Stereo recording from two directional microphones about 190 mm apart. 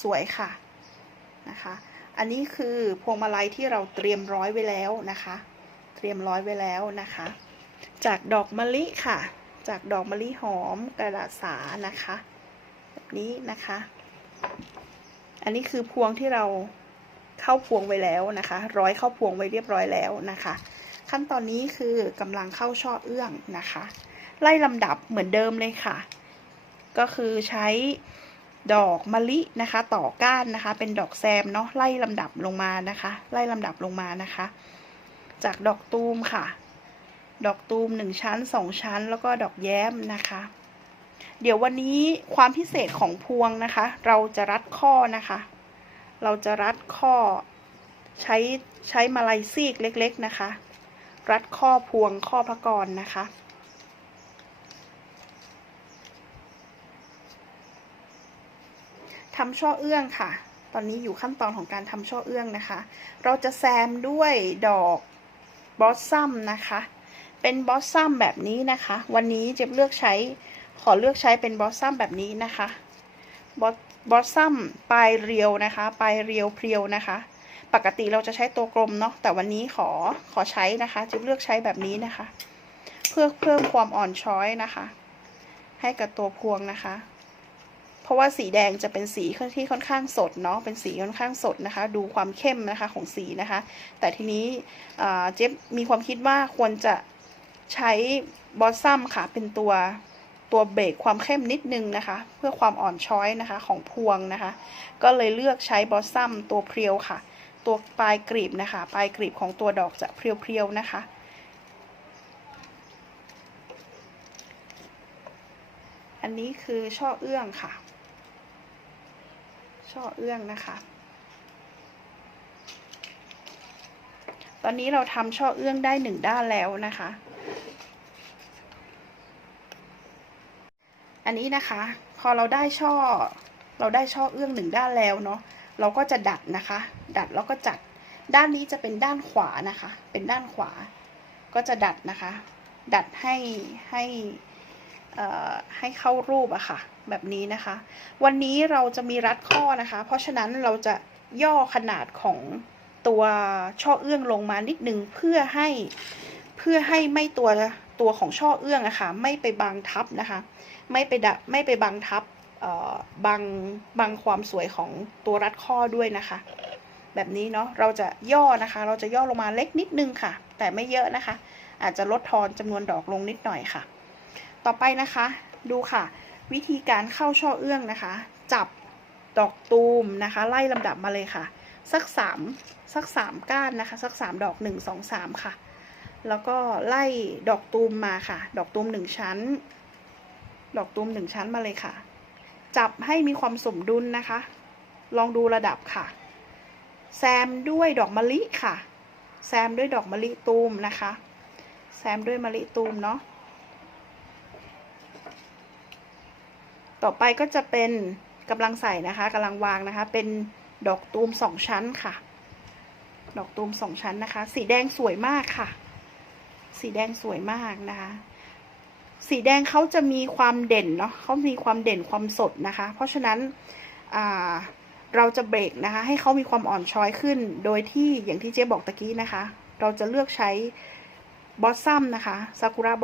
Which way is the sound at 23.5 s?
15° right (ahead or behind).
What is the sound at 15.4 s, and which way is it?
Speech, 10° right (ahead or behind).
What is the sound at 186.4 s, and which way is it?
A woman's voice, 15° right (ahead or behind).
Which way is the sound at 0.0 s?
15° right (ahead or behind).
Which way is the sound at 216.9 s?
10° right (ahead or behind).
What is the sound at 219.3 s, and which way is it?
A woman's voice, 10° right (ahead or behind).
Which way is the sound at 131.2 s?
15° right (ahead or behind).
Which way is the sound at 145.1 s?
15° right (ahead or behind).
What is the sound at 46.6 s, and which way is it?
A woman's voice, 10° right (ahead or behind).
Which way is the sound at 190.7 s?
15° right (ahead or behind).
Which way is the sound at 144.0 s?
45° right (ahead or behind).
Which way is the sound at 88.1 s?
Centre (ahead or behind).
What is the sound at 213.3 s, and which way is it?
A woman's voice, 10° right (ahead or behind).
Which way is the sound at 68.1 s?
15° left (ahead or behind).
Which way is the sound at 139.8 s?
20° right (ahead or behind).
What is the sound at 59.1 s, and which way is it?
A woman's voice, 15° right (ahead or behind).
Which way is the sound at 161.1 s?
15° right (ahead or behind).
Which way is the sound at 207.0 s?
10° right (ahead or behind).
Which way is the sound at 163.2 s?
15° right (ahead or behind).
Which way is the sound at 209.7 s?
10° right (ahead or behind).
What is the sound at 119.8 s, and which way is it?
A woman's voice, 15° right (ahead or behind).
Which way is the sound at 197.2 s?
10° right (ahead or behind).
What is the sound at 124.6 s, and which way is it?
Speech, 5° right (ahead or behind).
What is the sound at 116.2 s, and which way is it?
A woman's voice, 10° right (ahead or behind).